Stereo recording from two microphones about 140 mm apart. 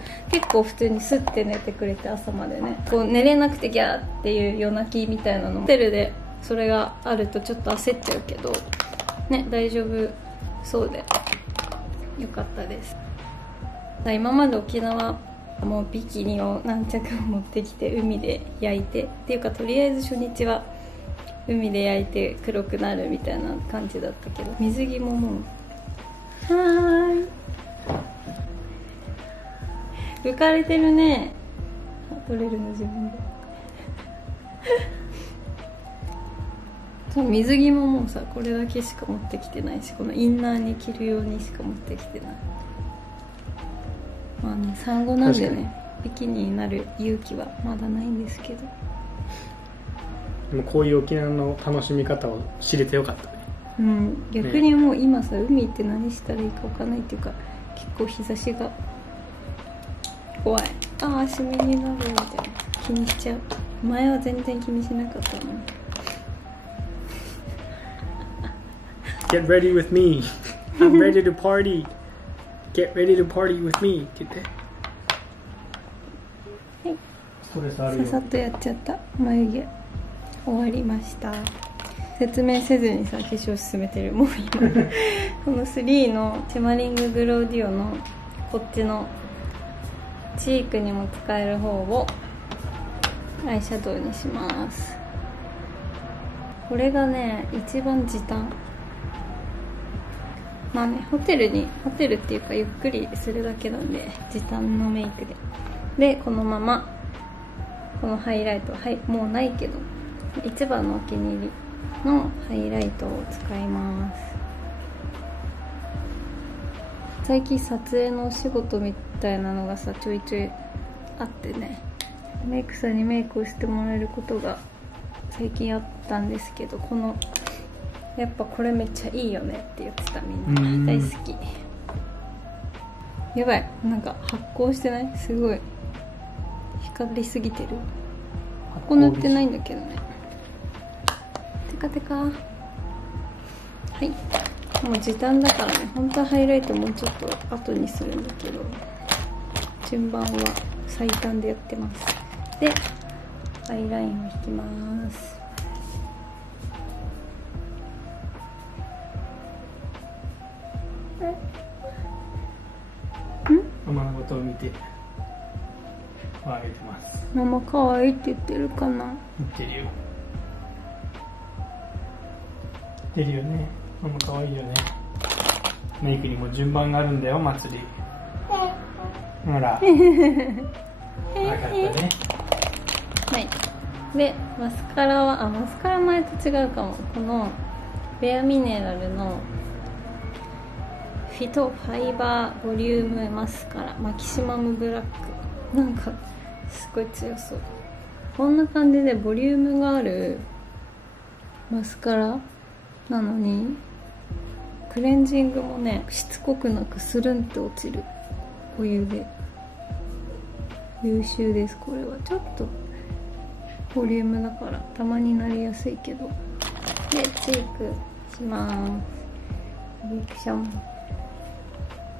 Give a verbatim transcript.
結構普通にスッて寝てくれて、朝までね、こう寝れなくてギャーっていう夜泣きみたいなのホテルでそれがあるとちょっと焦っちゃうけどね、大丈夫そうでよかったです。今まで沖縄もうビキニを何着も持ってきて海で焼いてっていうか、とりあえず初日は海で焼いて黒くなるみたいな感じだったけど、水着ももうはーい浮かれてるね。撮れるの自分でそう、水着ももうさこれだけしか持ってきてないし、このインナーに着るようにしか持ってきてない。まあね、産後なんでねビキニになる勇気はまだないんですけど、でもこういう沖縄の楽しみ方を知れてよかったね。うん、逆にもう今さ、ね、海って何したらいいか分かんないっていうか、結構日差しが怖い。ああシミになるみたいな気にしちゃう。前は全然気にしなかったのにGet ready with me. I'm ready to party. Get ready to party with me. って言って。はい。ストレスあるよ。ささっとやっちゃった。眉毛終わりました。説明せずにさ化粧進めてる。もう今このスリーのシマリンググローディオのこっちのチークにも使える方をアイシャドウにします。これがね一番時短。まあね、ホテルにホテルっていうかゆっくりするだけなんで時短のメイクで、でこのままこのハイライト、はい、もうないけど一番のお気に入りのハイライトを使います。最近撮影のお仕事みたいなのがさちょいちょいあってね、メイクさんにメイクをしてもらえることが最近あったんですけど、このやっぱこれめっちゃいいよねって言ってた。みんな大好き。やばい、なんか発光してない？すごい光りすぎてる。ここ塗ってないんだけどね。テカテカ。はい、もう時短だからね、本当はハイライトもうちょっと後にするんだけど、順番は最短でやってます。でアイラインを引きます。ママのことを見て笑えてます。ママ可愛いって言ってるかな。言ってるよ。言ってるよね。ママ可愛いよね。メイクにも順番があるんだよ、祭り。ほら。分かったね。はい。でマスカラはあマスカラ前と違うかも。このベアミネラルのフィトファイバーボリュームマスカラマキシマムブラック、なんかすごい強そう。こんな感じでボリュームがあるマスカラなのにクレンジングもねしつこくなくスルンって落ちるお湯で優秀です。これはちょっとボリュームだからたまになりやすいけど。でチークします。リアクション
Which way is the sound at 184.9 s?
5° left (ahead or behind).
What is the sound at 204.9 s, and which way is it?
A woman's voice, 10° left (ahead or behind).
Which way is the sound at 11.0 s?
15° right (ahead or behind).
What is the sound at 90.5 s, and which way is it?
Speech, 10° left (ahead or behind).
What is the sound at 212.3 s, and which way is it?
Speech, centre (ahead or behind).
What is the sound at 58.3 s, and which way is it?
A woman's voice, 10° left (ahead or behind).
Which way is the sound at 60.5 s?
15° right (ahead or behind).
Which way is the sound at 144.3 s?
10° right (ahead or behind).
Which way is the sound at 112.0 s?
5° left (ahead or behind).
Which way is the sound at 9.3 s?
5° left (ahead or behind).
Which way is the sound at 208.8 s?
15° left (ahead or behind).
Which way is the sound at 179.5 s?
10° left (ahead or behind).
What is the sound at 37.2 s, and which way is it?
Speech, 5° left (ahead or behind).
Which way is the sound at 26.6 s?
10° left (ahead or behind).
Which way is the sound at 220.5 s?
5° left (ahead or behind).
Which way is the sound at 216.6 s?
10° right (ahead or behind).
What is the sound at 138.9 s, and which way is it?
A woman's voice, 10° left (ahead or behind).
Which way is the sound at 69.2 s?
10° left (ahead or behind).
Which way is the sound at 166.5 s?
15° left (ahead or behind).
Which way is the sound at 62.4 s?
10° right (ahead or behind).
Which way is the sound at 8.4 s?
10° right (ahead or behind).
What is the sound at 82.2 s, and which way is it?
Speech, 10° left (ahead or behind).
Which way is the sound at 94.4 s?
5° left (ahead or behind).